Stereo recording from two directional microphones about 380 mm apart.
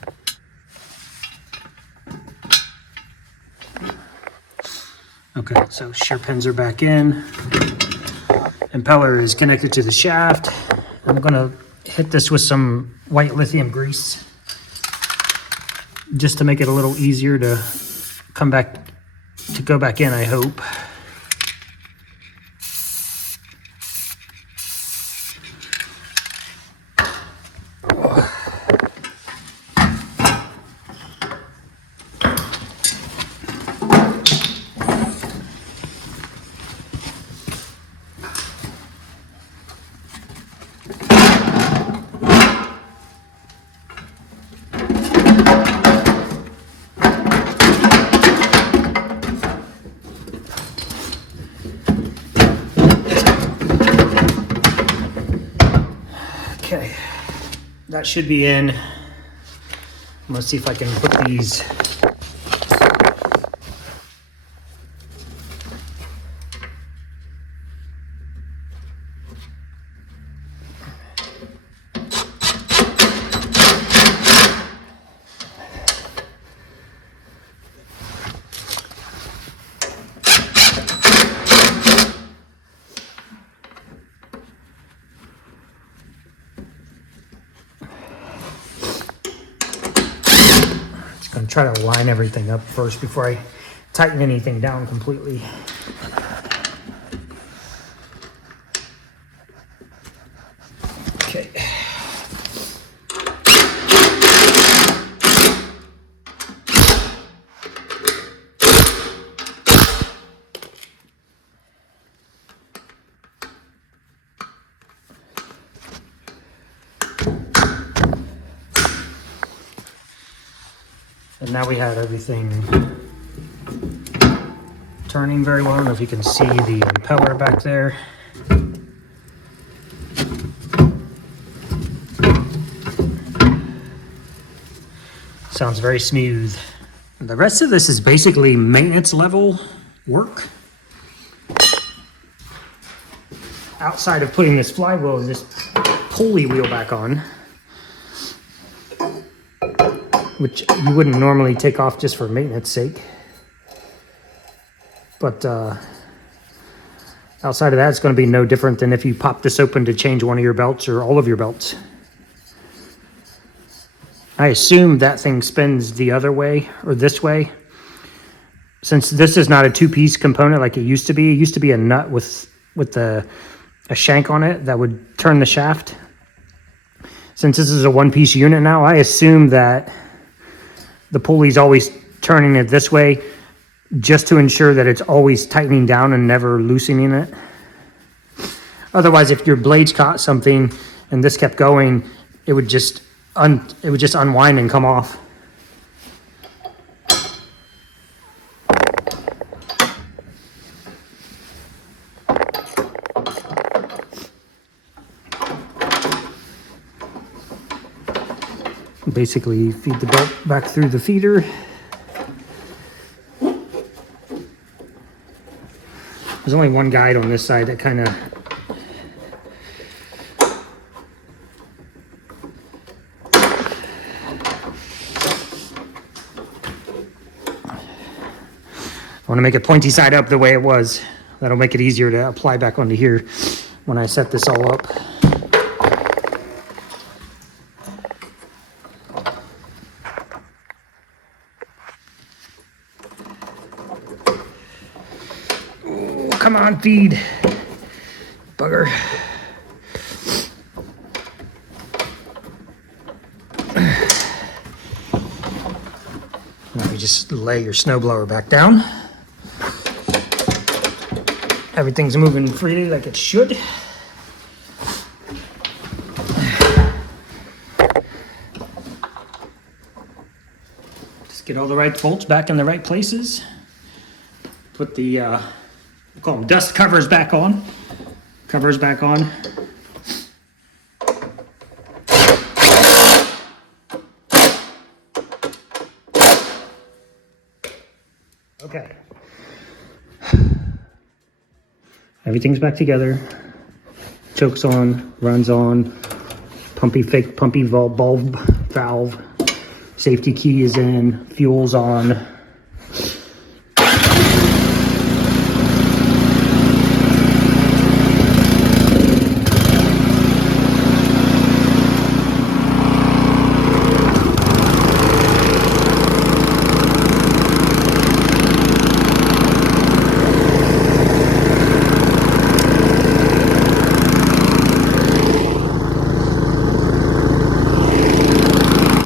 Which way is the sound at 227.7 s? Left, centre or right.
Centre.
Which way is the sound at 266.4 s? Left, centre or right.
Right.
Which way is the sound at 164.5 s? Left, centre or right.
Centre.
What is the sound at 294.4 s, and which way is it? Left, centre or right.
Speech, centre.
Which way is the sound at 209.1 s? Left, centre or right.
Centre.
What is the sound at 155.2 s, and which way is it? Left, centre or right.
Speech, centre.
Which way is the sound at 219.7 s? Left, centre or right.
Right.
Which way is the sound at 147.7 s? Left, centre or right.
Centre.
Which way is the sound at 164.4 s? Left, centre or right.
Centre.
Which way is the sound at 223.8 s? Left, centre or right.
Right.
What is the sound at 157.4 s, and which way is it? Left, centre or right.
Speech, centre.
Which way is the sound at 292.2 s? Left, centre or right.
Centre.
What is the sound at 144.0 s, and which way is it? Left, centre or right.
Speech, centre.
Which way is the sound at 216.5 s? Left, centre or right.
Right.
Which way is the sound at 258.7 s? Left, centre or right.
Centre.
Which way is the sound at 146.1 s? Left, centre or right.
Centre.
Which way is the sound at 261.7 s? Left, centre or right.
Centre.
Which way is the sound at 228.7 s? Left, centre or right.
Centre.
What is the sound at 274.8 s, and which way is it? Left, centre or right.
Speech, centre.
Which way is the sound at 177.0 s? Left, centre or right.
Centre.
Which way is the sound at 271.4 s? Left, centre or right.
Centre.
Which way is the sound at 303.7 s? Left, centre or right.
Centre.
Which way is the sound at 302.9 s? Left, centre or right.
Centre.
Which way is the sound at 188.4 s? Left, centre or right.
Centre.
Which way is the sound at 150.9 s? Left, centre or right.
Centre.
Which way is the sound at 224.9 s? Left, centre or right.
Centre.